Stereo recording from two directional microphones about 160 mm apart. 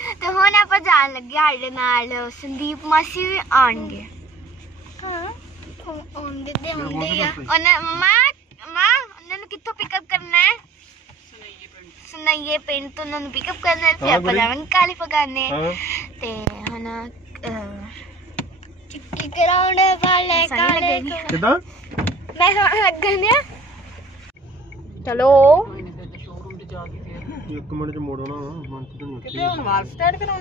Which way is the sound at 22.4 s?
30° left (ahead or behind).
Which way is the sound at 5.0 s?
40° left (ahead or behind).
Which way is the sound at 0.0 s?
20° left (ahead or behind).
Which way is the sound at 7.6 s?
15° left (ahead or behind).